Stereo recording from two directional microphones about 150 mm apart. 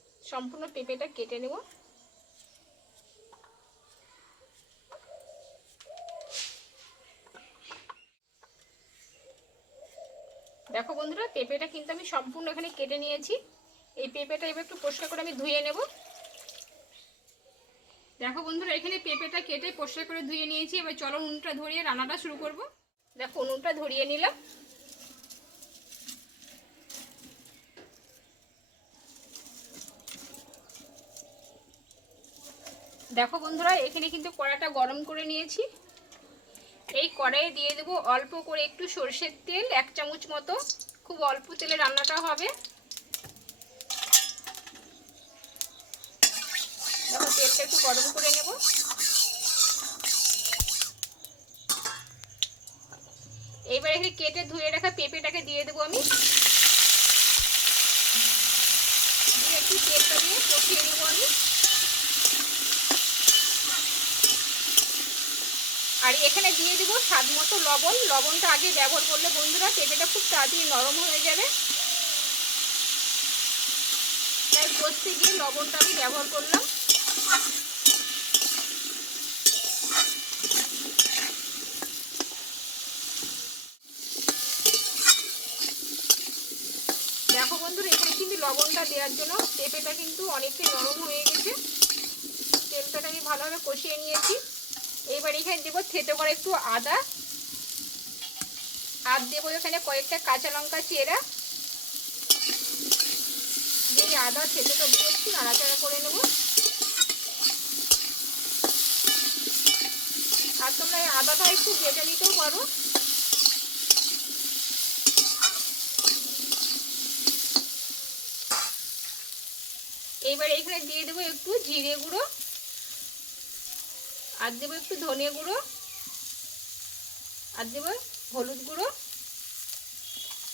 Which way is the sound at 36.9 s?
Centre (ahead or behind).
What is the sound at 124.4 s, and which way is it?
Speech, 5° right (ahead or behind).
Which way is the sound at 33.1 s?
20° right (ahead or behind).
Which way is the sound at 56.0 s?
5° left (ahead or behind).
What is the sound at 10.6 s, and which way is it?
A woman's voice, 5° left (ahead or behind).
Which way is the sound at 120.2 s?
5° right (ahead or behind).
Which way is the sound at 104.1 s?
5° left (ahead or behind).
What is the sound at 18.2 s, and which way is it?
Speech, 10° left (ahead or behind).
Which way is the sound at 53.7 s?
5° right (ahead or behind).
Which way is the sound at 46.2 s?
10° left (ahead or behind).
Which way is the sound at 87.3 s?
5° left (ahead or behind).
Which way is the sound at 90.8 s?
Centre (ahead or behind).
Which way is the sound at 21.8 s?
10° left (ahead or behind).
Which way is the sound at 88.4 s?
5° left (ahead or behind).